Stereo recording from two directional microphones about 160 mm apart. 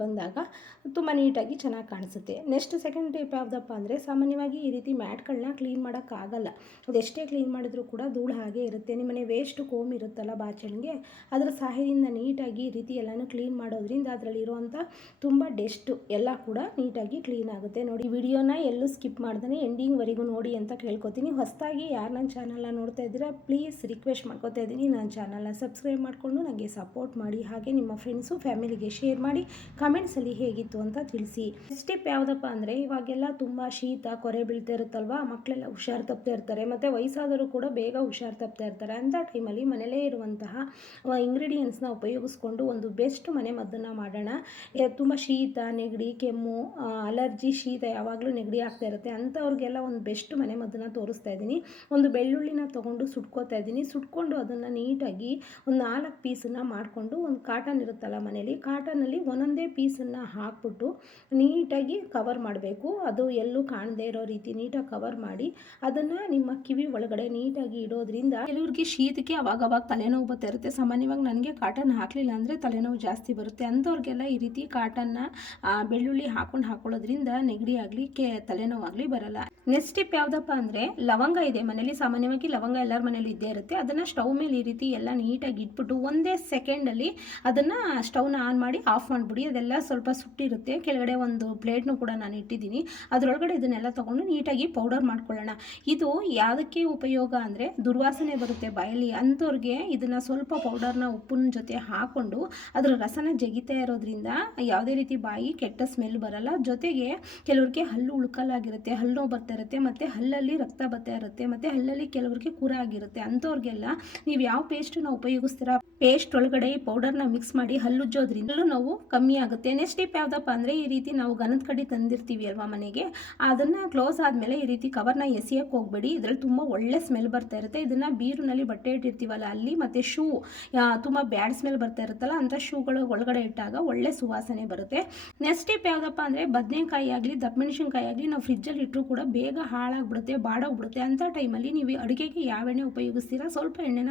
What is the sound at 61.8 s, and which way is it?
A woman's voice, 10° left (ahead or behind).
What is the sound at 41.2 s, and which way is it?
A woman's voice, 10° left (ahead or behind).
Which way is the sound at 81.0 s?
10° left (ahead or behind).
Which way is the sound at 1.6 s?
10° left (ahead or behind).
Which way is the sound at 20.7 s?
10° left (ahead or behind).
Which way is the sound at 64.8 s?
10° left (ahead or behind).